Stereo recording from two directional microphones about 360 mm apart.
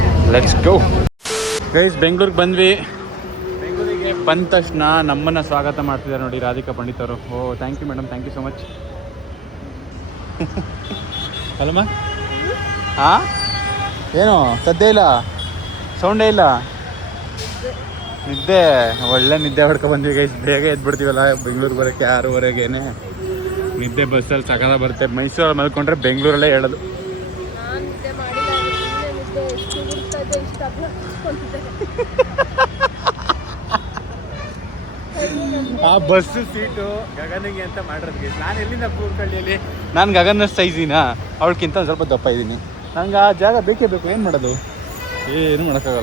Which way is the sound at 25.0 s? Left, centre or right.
Centre.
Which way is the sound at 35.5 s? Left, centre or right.
Centre.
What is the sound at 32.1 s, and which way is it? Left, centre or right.
Vehicle, centre.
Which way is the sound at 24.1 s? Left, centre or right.
Right.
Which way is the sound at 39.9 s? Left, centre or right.
Centre.